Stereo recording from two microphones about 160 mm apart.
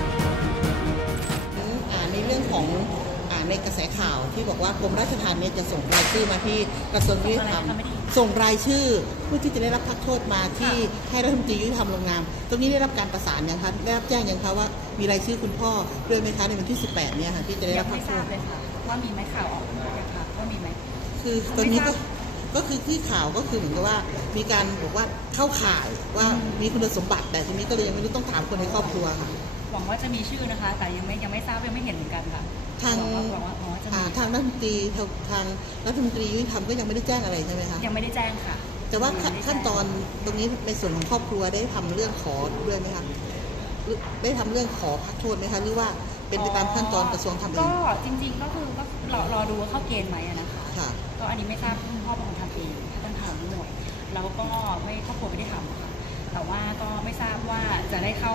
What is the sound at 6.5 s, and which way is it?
A woman's voice, 40° right (ahead or behind).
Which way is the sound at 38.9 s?
35° right (ahead or behind).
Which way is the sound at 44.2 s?
35° right (ahead or behind).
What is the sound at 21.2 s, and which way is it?
A woman's voice, 35° right (ahead or behind).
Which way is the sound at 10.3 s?
40° right (ahead or behind).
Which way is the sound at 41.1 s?
35° right (ahead or behind).